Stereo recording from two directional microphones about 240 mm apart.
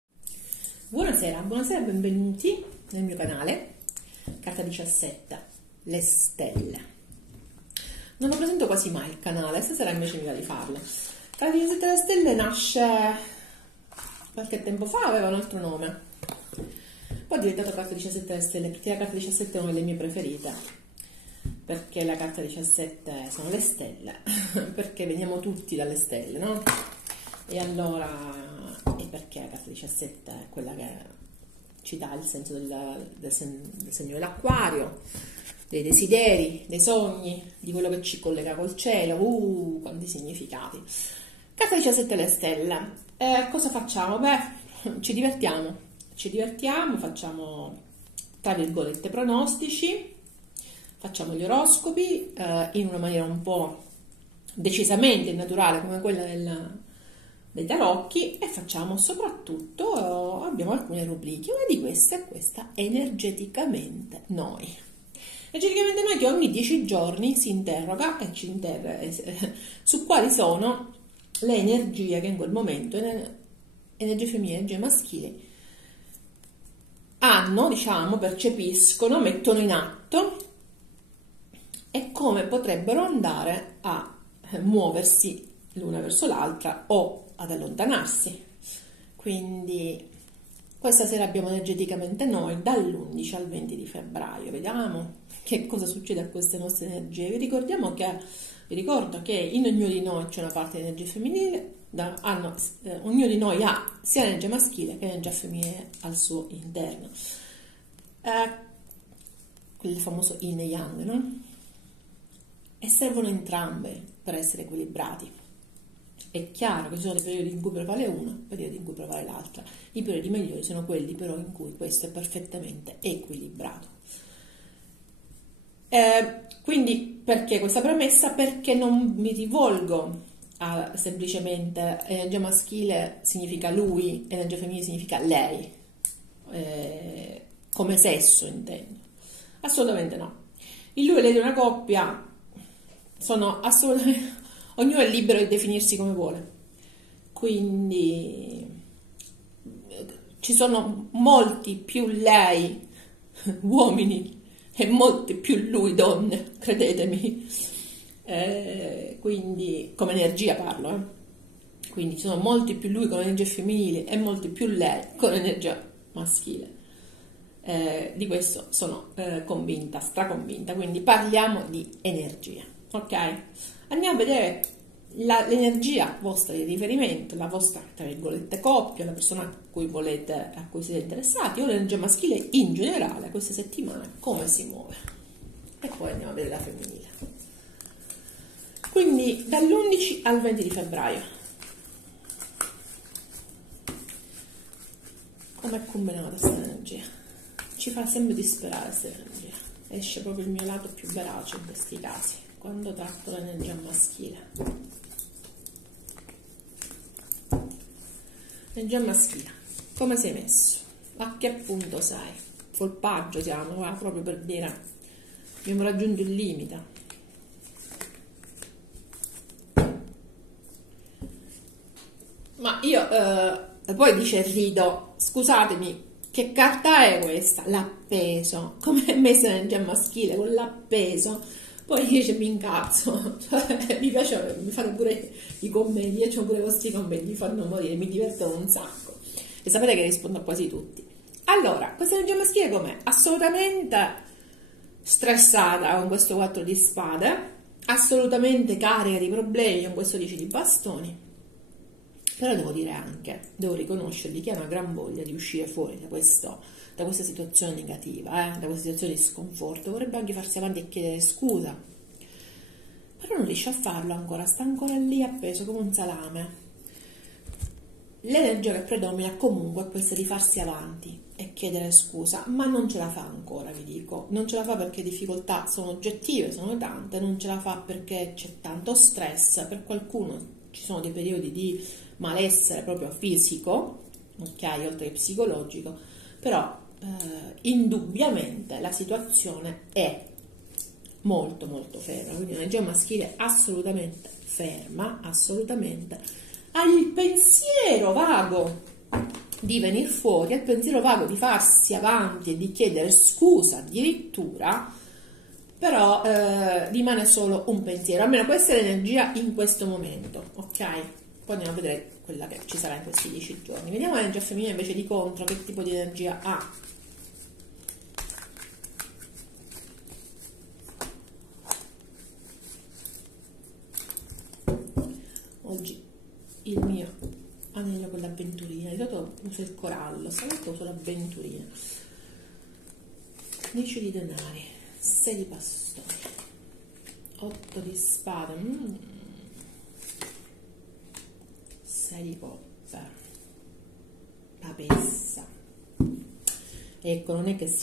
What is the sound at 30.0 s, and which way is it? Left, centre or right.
A woman's voice, right.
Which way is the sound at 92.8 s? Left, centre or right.
Right.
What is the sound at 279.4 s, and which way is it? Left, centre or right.
A woman's voice, right.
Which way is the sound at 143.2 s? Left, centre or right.
Right.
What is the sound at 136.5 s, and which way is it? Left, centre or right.
A woman's voice, right.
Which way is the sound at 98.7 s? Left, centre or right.
Right.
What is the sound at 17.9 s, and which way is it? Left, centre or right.
A woman's voice, right.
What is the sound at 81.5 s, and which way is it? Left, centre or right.
A woman's voice, right.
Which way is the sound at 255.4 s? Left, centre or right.
Right.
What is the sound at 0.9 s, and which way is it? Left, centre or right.
A woman's voice, right.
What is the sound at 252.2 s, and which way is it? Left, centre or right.
Speech, right.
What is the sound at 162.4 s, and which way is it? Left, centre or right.
A woman's voice, right.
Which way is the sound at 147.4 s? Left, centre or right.
Right.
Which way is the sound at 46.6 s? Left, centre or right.
Right.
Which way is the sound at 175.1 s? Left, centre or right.
Right.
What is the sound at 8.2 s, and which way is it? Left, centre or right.
A woman's voice, right.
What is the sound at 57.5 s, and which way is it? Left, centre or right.
Speech, right.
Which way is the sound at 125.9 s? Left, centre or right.
Right.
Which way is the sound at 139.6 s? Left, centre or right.
Right.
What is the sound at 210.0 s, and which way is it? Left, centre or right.
A woman's voice, right.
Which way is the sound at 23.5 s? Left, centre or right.
Right.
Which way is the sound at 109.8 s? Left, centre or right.
Right.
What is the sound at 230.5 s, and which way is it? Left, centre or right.
A woman's voice, right.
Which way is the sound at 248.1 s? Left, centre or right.
Right.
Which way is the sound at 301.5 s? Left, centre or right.
Right.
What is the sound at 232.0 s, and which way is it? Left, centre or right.
A woman's voice, right.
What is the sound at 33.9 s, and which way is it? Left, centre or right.
Speech, right.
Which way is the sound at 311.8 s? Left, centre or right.
Right.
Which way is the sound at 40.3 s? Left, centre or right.
Right.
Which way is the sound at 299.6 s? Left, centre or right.
Right.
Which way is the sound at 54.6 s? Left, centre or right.
Right.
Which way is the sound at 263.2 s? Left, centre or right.
Right.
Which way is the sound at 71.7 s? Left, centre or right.
Right.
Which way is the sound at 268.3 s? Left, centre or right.
Right.